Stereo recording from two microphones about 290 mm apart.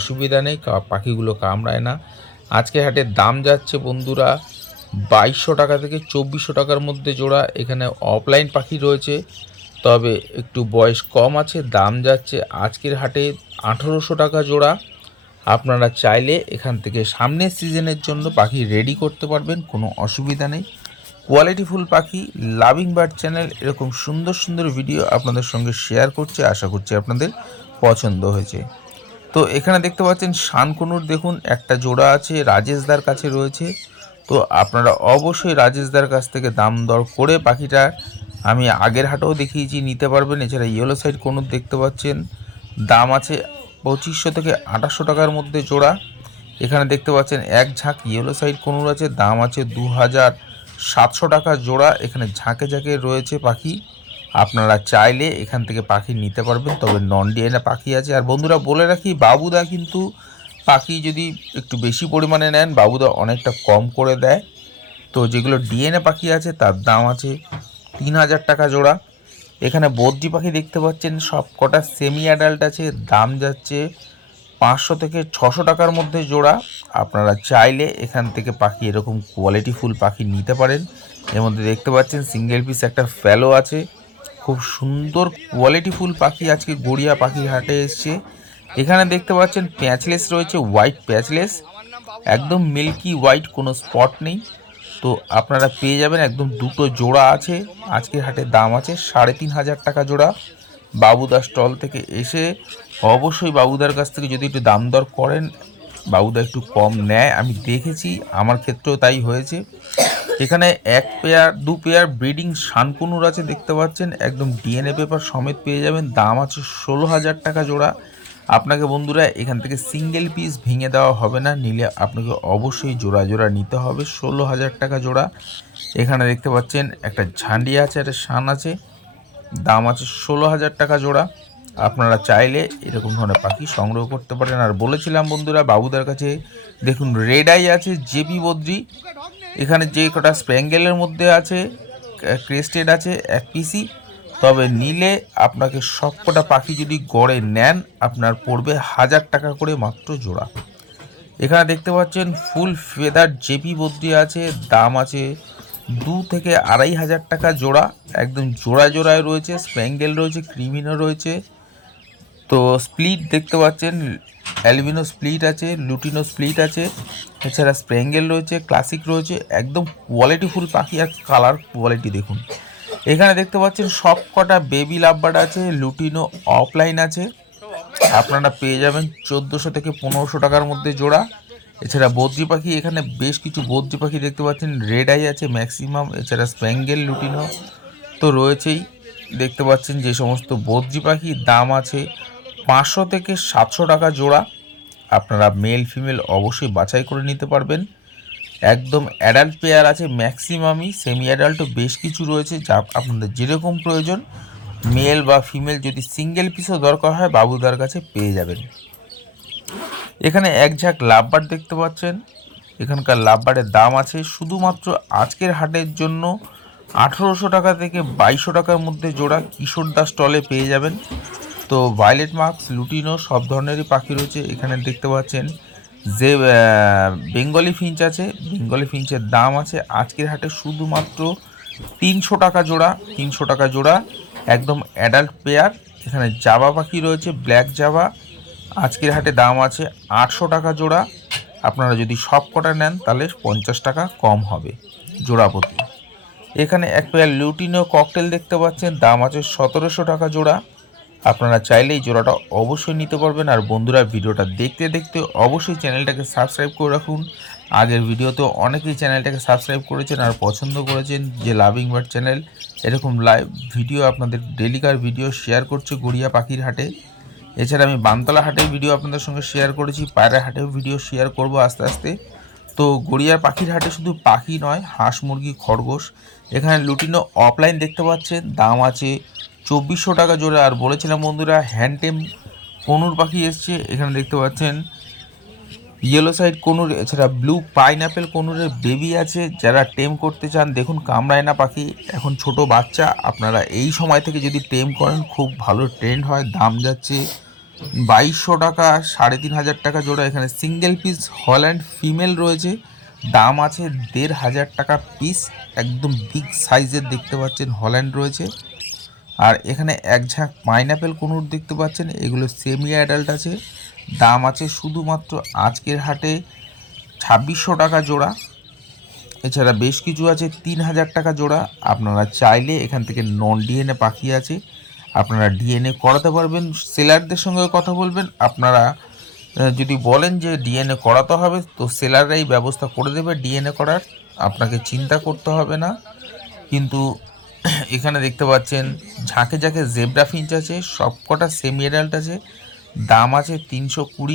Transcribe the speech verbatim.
অসুবিধা নেই, পাখিগুলো কামড়ায় না। আজকে হাটের দাম যাচ্ছে বন্ধুরা বাইশশো টাকা থেকে চব্বিশশো টাকার মধ্যে জোড়া। এখানে অফলাইন পাখি রয়েছে, তবে একটু বয়স কম আছে। দাম যাচ্ছে আজকের হাটে আঠেরোশো টাকা জোড়া। আপনারা চাইলে এখান থেকে সামনের সিজনের জন্য পাখি রেডি করতে পারবেন, কোনো অসুবিধা নেই। কোয়ালিটিফুল পাখি লাভিং বার্ড চ্যানেল এরকম সুন্দর সুন্দর ভিডিও আপনাদের সঙ্গে শেয়ার করছে, আশা করছি আপনাদের পছন্দ হয়েছে। তো এখানে দেখতে পাচ্ছেন শানকনুর, দেখুন একটা জোড়া আছে, রাজেশদার কাছে রয়েছে। তো আপনারা অবশ্যই রাজেশদার কাছ থেকে দাম দর করে পাখিটা আমি আগের হাটেও দেখিয়েছি নিতে পারবেন। এছাড়া ইয়েলো সাইড কনুর দেখতে পাচ্ছেন, দাম আছে পঁচিশশো থেকে আঠাশশো টাকার মধ্যে জোড়া। এখানে দেখতে পাচ্ছেন এক ঝাঁক ইয়েলো সাইড কনুর আছে, দাম আছে দু হাজার সাতশো টাকা জোড়া। এখানে ঝাঁকে ঝাঁকে রয়েছে পাখি, আপনারা চাইলে এখান থেকে পাখি নিতে পারবেন, তবে নন ডিএনএ পাখি আছে। আর বন্ধুরা বলে রাখি, বাবুদা কিন্তু পাখি যদি একটু বেশি পরিমাণে নেন বাবুদা অনেকটা কম করে দেয়। তো যেগুলো ডিএনএ পাখি আছে তার দাম আছে তিন হাজার টাকা জোড়া। এখানে বদ্রি পাখি দেখতে পাচ্ছেন, সব কটা সেমি অ্যাডাল্ট আছে, দাম যাচ্ছে পাঁচশো থেকে ছশো টাকার মধ্যে জোড়া। আপনারা চাইলে এখান থেকে পাখি এরকম কোয়ালিটিফুল পাখি নিতে পারেন। এর মধ্যে দেখতে পাচ্ছেন সিঙ্গেল পিস একটা ফ্যালো আছে, খুব সুন্দর কোয়ালিটিফুল পাখি আজকে গড়িয়া পাখির হাটে এসছে। এখানে দেখতে পাচ্ছেন প্যাচলেস রয়েছে, হোয়াইট প্যাচলেস, একদম মিল্কি হোয়াইট, কোনো স্পট নেই। তো আপনারা পেয়ে যাবেন একদম দুটো জোড়া আছে। আজকের হাটের দাম আছে সাড়ে তিন হাজার টাকা জোড়া। বাবুদা স্টল থেকে এসে অবশ্যই বাবুদার কাছ থেকে যদি একটু দাম দর করেন, বাবুদা একটু কম নেয়, আমি দেখেছি, আমার ক্ষেত্রেও তাই হয়েছে। এখানে এক পেয়ার দু পেয়ার ব্রিডিং শানকনুর আছে দেখতে পাচ্ছেন, একদম ডিএনএ পেপার সমেত পেয়ে যাবেন। দাম আছে ষোলো হাজার টাকা জোড়া। আপনাকে বন্ধুরা এখান থেকে সিঙ্গেল পিস ভেঙে দেওয়া হবে না, নিলে আপনাকে অবশ্যই জোড়া জোড়া নিতে হবে। ষোলো হাজার টাকা জোড়া। এখানে দেখতে পাচ্ছেন একটা ঝান্ডিয়া আছে, একটা শান আছে, দাম আছে ষোলো হাজার টাকা জোড়া। আপনারা চাইলে এরকম ধরনের পাখি সংগ্রহ করতে পারেন। আর বলেছিলাম বন্ধুরা বাবুদার কাছে দেখুন রেড আই আছে, জেপি বদ্রি, এখানে যে কটা স্প্যাঙ্গেলের মধ্যে আছে ক্রেস্টেড আছে এক পিসি, তবে নিলে আপনাকে সব কটা পাখি যদি গড়ে নেন আপনার পড়বে হাজার টাকা করে মাত্র জোড়া। এখানে দেখতে পাচ্ছেন ফুল ফেদার জেপি বদ্রি আছে, দাম আছে দু থেকে আড়াই হাজার টাকা জোড়া। একদম জোড়া জোড়ায় রয়েছে, স্প্যাঙ্গেল রয়েছে, ক্রিমিনো রয়েছে। তো স্প্লিট দেখতে পাচ্ছেন, অ্যালবিনো স্প্লিট আছে, লুটিনো স্প্লিট আছে, এছাড়া স্প্যাঙ্গেল রয়েছে, ক্লাসিক রয়েছে, একদম কোয়ালিটিফুল পাখি। আর কালার কোয়ালিটি দেখুন। এখানে দেখতে পাচ্ছেন সব কটা বেবি লাভবার্ড আছে, লুটিনো অফলাইন আছে, আপনারা পেয়ে যাবেন চোদ্দোশো থেকে পনেরোশো টাকার মধ্যে জোড়া। এছাড়া বদ্রি পাখি, এখানে বেশ কিছু বদ্রি পাখি দেখতে পাচ্ছেন, রেড আই আছে ম্যাক্সিমাম, এছাড়া স্প্যাঙ্গেল, লুটিনো তো রয়েছেই দেখতে পাচ্ছেন যে সমস্ত বদ্রি পাখির দাম আছে পাঁচশো থেকে সাতশো টাকা জোড়া। আপনারা মেল ফিমেল অবশ্যই বাছাই করে নিতে পারবেন। একদম অ্যাডাল্ট পেয়ার আছে ম্যাক্সিমামই, সেমি অ্যাডাল্টও বেশ কিছু রয়েছে, যা আপনাদের যেরকম প্রয়োজন মেল বা ফিমেল যদি সিঙ্গেল পিসও দরকার হয় বাবুদার কাছে পেয়ে যাবেন। এখানে এক ঝাঁক লাভবার্ড দেখতে পাচ্ছেন। এখানকার লাভবার্ডের দাম আছে শুধুমাত্র আজকের হাটের জন্য আঠেরোশো টাকা থেকে বাইশশো টাকার মধ্যে জোড়া কিশোর দাস স্টলে পেয়ে যাবেন। তো ভায়োলেট মার্কস, লুটিনো সব ধরনেরই পাখি রয়েছে। এখানে দেখতে পাচ্ছেন যে বেঙ্গলি ফিঞ্চ আছে, বেঙ্গলি ফিঞ্চের দাম আছে আজকের হাটে শুধুমাত্র তিনশো টাকা জোড়া, তিনশো টাকা জোড়া একদম অ্যাডাল্ট পেয়ার। এখানে জাভা পাখি রয়েছে, ব্ল্যাক জাভা, আজকের হাটে দাম আছে আটশো টাকা জোড়া। আপনারা যদি সব কটা নেন তাহলে পঞ্চাশ টাকা কম হবে জোড়া প্রতি। এখানে এক পেয়ার লুটিনো ককটেল দেখতে পাচ্ছেন, দাম আছে সতেরোশো টাকা জোড়া। আপনারা চাইলেই জোড়াটা অবশ্যই নিতে পারবেন। আর বন্ধুরা ভিডিওটা দেখতে দেখতে অবশ্যই চ্যানেলটাকে সাবস্ক্রাইব করে রাখুন। আগের ভিডিওতেও অনেকেই চ্যানেলটাকে সাবস্ক্রাইব করেছেন আর পছন্দ করেছেন যে লাভিং বার্ড চ্যানেল এরকম লাইভ ভিডিও আপনাদের ডেলিকার ভিডিও শেয়ার করছে গড়িয়া পাখির হাটে। এছাড়া আমি বানতলা হাটের ভিডিও আপনাদের সঙ্গে শেয়ার করেছি, পায়রা হাটেও ভিডিও শেয়ার করব আস্তে আস্তে। তো গড়িয়ার পাখির হাটে শুধু পাখি নয়, হাঁস মুরগি খরগোশ। এখানে লুটিনো অফলাইন দেখতে পাচ্ছেন, দাম আছে চব্বিশশো টাকা জোড়া। আর বলেছিলাম বন্ধুরা হ্যান্ডটেম কনুর পাখি এসছে। এখানে দেখতে পাচ্ছেন ইয়েলো সাইড কনুর, এছাড়া ব্লু পাইনঅ্যাপেল কনুরের বেবি আছে। যারা টেম করতে চান দেখুন কামড়ায় না পাখি, এখন ছোট বাচ্চা, আপনারা এই সময় থেকে যদি টেম করেন খুব ভালো ট্রেন্ড হয়। দাম যাচ্ছে বাইশশো টাকা, সাড়ে তিন হাজার টাকা জোড়া। এখানে সিঙ্গেল পিস হল্যান্ড ফিমেল রয়েছে, দাম আছে দেড় হাজার টাকা পিস। একদম বিগ সাইজের দেখতে পাচ্ছেন হল্যান্ড রয়েছে। আর এখানে এক ঝাঁক পাইনঅ্যাপেল কনুর দেখতে পাচ্ছেন, এগুলো সেমি অ্যাডাল্ট আছে, দাম আছে শুধুমাত্র আজকের হাটে ছাব্বিশশো টাকা জোড়া। এছাড়া বেশ কিছু আছে তিন হাজার টাকা জোড়া। আপনারা চাইলে এখান থেকে নন ডিএনএ পাখি আছে, আপনারা ডিএনএ করাতে পারবেন। সেলারদের সঙ্গে কথা বলবেন, আপনারা যদি বলেন যে ডিএনএ করাতে হবে তো সেলাররাই ব্যবস্থা করে দেবে ডিএনএ করার, আপনাকে চিন্তা করতে হবে না। কিন্তু এখানে দেখতে পাচ্ছেন ঝাঁকে ঝাঁকে জেব্রা ফিঞ্চ আছে, সবকটা সেমি অ্যাডাল্ট আছে, দাম আছে তিনশো কুড়ি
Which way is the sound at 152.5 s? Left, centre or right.
Left.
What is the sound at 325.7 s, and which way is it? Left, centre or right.
Speech, left.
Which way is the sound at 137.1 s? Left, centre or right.
Left.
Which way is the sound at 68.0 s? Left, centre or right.
Centre.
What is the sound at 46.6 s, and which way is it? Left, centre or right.
Speech, centre.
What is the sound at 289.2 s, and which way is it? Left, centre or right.
Speech, centre.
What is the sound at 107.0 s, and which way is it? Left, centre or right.
Speech, centre.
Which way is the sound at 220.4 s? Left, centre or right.
Left.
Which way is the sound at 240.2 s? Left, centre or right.
Centre.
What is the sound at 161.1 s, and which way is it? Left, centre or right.
A man's voice, centre.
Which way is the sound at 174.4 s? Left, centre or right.
Left.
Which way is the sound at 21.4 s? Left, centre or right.
Left.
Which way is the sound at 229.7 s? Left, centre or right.
Centre.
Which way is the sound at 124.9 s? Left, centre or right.
Centre.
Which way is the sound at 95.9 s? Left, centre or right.
Centre.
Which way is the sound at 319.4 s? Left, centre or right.
Centre.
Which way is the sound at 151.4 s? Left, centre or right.
Centre.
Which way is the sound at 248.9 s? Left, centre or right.
Centre.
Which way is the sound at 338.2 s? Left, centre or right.
Centre.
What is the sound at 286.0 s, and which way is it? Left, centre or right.
Speech, centre.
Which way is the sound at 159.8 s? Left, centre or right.
Left.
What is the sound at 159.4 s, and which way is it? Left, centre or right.
Speech, centre.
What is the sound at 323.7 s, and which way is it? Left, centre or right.
Speech, left.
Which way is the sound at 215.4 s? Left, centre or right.
Left.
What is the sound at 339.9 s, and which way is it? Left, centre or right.
Speech, left.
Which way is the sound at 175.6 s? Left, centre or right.
Left.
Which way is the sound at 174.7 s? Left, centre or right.
Centre.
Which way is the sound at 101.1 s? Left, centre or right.
Left.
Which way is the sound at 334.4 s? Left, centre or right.
Centre.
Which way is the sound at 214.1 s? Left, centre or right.
Left.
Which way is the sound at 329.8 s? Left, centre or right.
Left.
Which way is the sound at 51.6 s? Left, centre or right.
Left.